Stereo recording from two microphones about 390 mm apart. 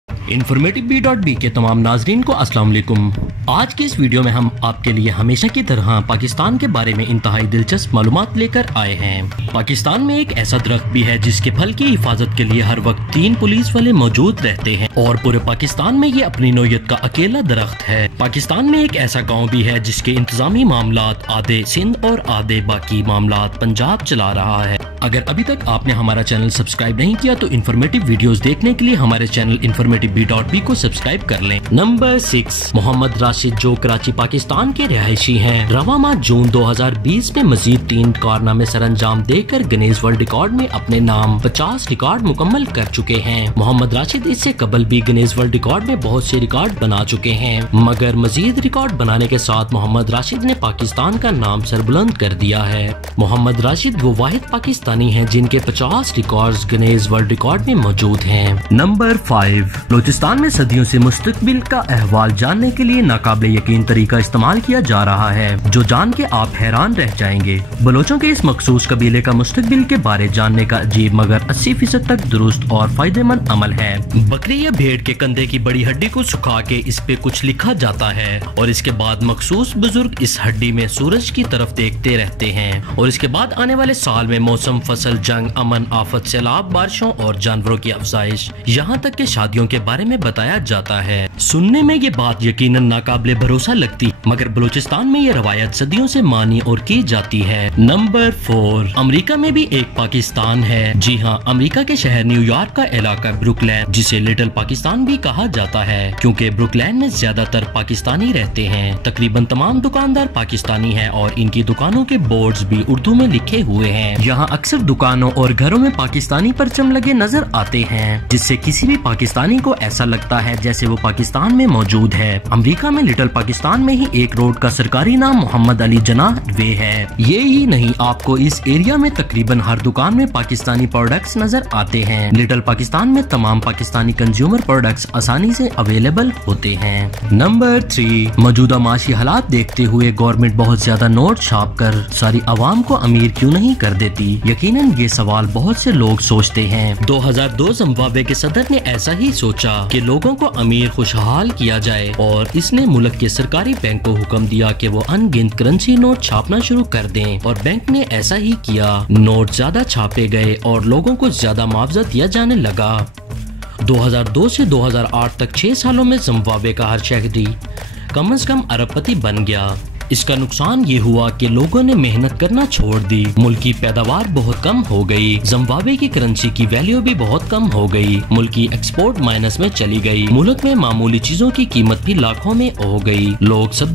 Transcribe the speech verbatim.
Informative B dot B के तमाम नाजरीन को अस्सलाम वालेकुम। आज की इस वीडियो में हम आपके लिए हमेशा की तरह पाकिस्तान के बारे में इंतहाई दिलचस्प मालूमात लेकर आए हैं। पाकिस्तान में एक ऐसा दरख्त भी है जिसके फल की हिफाजत के लिए हर वक्त तीन पुलिस वाले मौजूद रहते हैं और पूरे पाकिस्तान में ये अपनी नौयत का अकेला दरख्त है। पाकिस्तान में एक ऐसा गाँव भी है जिसके इंतजामी मामलात आधे सिंध और आधे बाकी मामलात पंजाब चला रहा है। अगर अभी तक आपने हमारा चैनल सब्सक्राइब नहीं किया तो इन्फॉर्मेटिव वीडियोस देखने के लिए हमारे channel informative B dot B को सब्सक्राइब कर लें। नंबर सिक्स, मोहम्मद राशिद जो कराची पाकिस्तान के रिहायशी हैं, रवा माह जून दो हजार बीस में मजीद तीन कारनामे सरअंजाम देकर गिनीज वर्ल्ड रिकॉर्ड में अपने नाम पचास रिकॉर्ड मुकम्मल कर चुके हैं। मोहम्मद राशिद इससे कबल भी गिनीज वर्ल्ड रिकॉर्ड में बहुत से रिकॉर्ड बना चुके हैं, मगर मजीद रिकॉर्ड बनाने के साथ मोहम्मद राशिद ने पाकिस्तान का नाम सरबुलंद कर दिया है। मोहम्मद राशिद वो वाहिद पाकिस्तानी हैं जिनके पचास रिकॉर्ड्स गिनीज वर्ल्ड रिकॉर्ड में मौजूद हैं। नंबर फाइव, बलूचिस्तान में सदियों से मुस्तकबिल का अहवाल जानने के लिए नाकाबिले यकीन तरीका इस्तेमाल किया जा रहा है जो जान के आप हैरान रह जाएंगे। बलोचों के इस मखसूस कबीले का मुस्तकबिल के बारे जानने का अजीब मगर अस्सी फीसद तक दुरुस्त और फायदेमंद अमल है। बकरी या भेड़ के कंधे की बड़ी हड्डी को सुखा के इस पे कुछ लिखा जाता है और इसके बाद मखसूस बुजुर्ग इस हड्डी में सूरज की तरफ देखते रहते हैं और इसके बाद आने वाले साल में मौसम, फसल, जंग, अमन, आफत, सैलाब, बारिशों और जानवरों की अफजाइश, यहाँ तक के शादियों के बारे में बताया जाता है। सुनने में ये बात यकीनन नाकाबिले भरोसा लगती, मगर बलूचिस्तान में ये रवायत सदियों से मानी और की जाती है। नंबर फोर, अमेरिका में भी एक पाकिस्तान है। जी हाँ, अमेरिका के शहर न्यूयॉर्क का इलाका ब्रुकलैंड, जिसे लिटिल पाकिस्तान भी कहा जाता है क्योंकि ब्रुकलैंड में ज्यादातर पाकिस्तानी रहते हैं। तकरीबन तमाम दुकानदार पाकिस्तानी हैं और इनकी दुकानों के बोर्ड्स भी उर्दू में लिखे हुए हैं। यहाँ अक्सर दुकानों और घरों में पाकिस्तानी परचम लगे नजर आते हैं जिससे किसी भी पाकिस्तानी को ऐसा लगता है जैसे वो पाकिस्तान में मौजूद है। अमेरिका में लिटिल पाकिस्तान में ही एक रोड का सरकारी नाम मोहम्मद अली जनाह वे है। ये ही नहीं, आपको इस एरिया में तकरीबन हर दुकान में पाकिस्तानी प्रोडक्ट्स नजर आते हैं। लिटिल पाकिस्तान में तमाम पाकिस्तानी कंज्यूमर प्रोडक्ट्स आसानी से अवेलेबल होते हैं। नंबर थ्री, मौजूदा माशी हालात देखते हुए गवर्नमेंट बहुत ज्यादा नोट छाप कर सारी आवाम को अमीर क्यों नहीं कर देती? यकीनन ये सवाल बहुत से लोग सोचते हैं। दो हजार दो जिम्बाब्वे के सदर ने ऐसा ही सोचा कि लोगों को अमीर खुशहाल किया जाए और इसने मुल्क के सरकारी बैंक को हुक्म दिया कि वो अनगिनत करेंसी नोट छापना शुरू कर दें और बैंक ने ऐसा ही किया। नोट ज्यादा छापे गए और लोगों को ज्यादा मुआवजा दिया जाने लगा। दो हजार दो से दो हजार आठ तक छह सालों में जिम्बाब्वे का हर शहरी कम से कम अरबपति बन गया। इसका नुकसान ये हुआ कि लोगों ने मेहनत करना छोड़ दी, मुल्क की पैदावार बहुत कम हो गई, जिम्बाब्वे की करेंसी की वैल्यू भी बहुत कम हो गई, मुल्क की एक्सपोर्ट माइनस में चली गई, मुल्क में मामूली चीजों की कीमत भी लाखों में हो गई। लोग सब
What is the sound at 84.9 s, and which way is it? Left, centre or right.
Speech, centre.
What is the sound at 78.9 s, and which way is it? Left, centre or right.
Speech, right.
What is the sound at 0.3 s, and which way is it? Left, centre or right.
Speech, centre.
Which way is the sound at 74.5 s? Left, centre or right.
Centre.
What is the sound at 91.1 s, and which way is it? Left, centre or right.
Speech, centre.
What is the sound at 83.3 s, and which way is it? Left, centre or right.
Speech, right.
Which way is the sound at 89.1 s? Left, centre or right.
Centre.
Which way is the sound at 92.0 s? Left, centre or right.
Centre.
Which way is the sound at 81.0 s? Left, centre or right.
Right.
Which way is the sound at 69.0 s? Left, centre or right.
Centre.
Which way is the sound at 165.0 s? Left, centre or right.
Centre.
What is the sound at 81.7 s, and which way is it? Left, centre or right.
Speech, centre.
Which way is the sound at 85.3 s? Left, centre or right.
Right.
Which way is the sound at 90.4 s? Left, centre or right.
Right.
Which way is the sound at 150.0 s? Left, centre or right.
Right.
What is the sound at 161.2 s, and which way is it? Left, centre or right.
Speech, centre.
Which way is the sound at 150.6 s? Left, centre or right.
Centre.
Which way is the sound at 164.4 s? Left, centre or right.
Right.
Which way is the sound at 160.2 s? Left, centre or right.
Centre.